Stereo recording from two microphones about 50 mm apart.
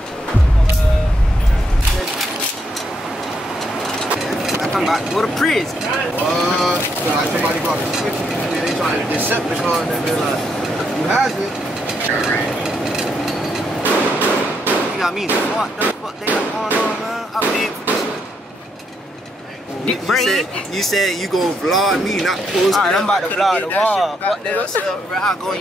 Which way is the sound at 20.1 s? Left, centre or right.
Centre.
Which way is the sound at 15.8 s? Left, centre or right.
Right.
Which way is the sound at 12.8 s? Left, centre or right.
Centre.